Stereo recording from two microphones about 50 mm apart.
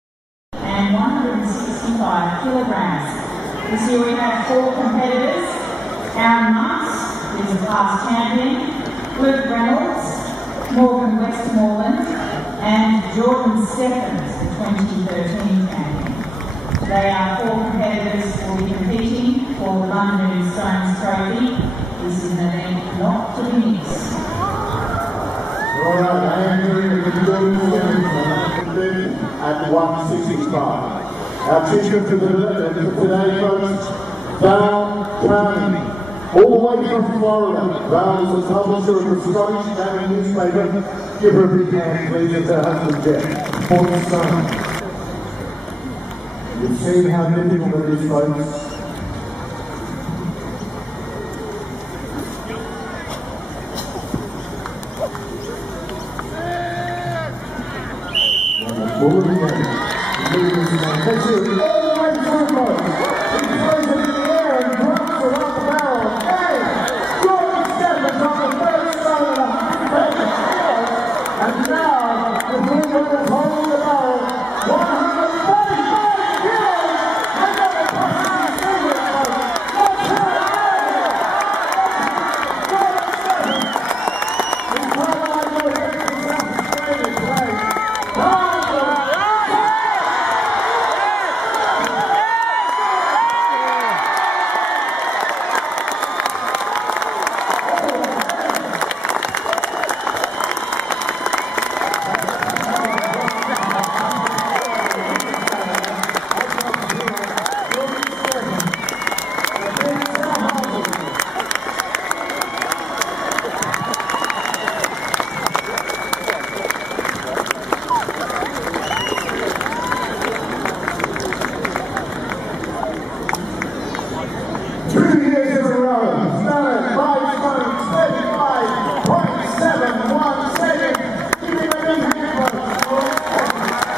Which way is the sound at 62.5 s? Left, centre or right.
Centre.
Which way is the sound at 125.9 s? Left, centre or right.
Centre.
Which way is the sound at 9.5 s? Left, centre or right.
Centre.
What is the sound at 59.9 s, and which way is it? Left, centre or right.
Crowd, centre.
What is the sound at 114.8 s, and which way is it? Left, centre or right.
Applause, left.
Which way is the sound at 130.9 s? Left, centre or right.
Left.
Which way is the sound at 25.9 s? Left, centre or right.
Left.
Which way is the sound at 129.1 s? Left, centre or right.
Centre.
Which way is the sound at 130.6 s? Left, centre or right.
Centre.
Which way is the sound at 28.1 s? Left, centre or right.
Left.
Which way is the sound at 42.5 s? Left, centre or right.
Centre.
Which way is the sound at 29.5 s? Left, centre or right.
Centre.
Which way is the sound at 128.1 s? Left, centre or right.
Centre.